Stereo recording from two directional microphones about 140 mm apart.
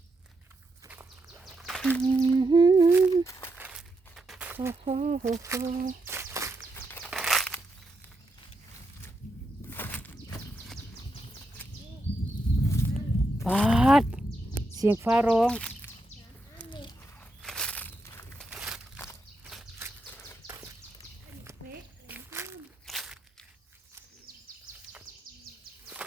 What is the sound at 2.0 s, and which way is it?
Humming, 35° right (ahead or behind).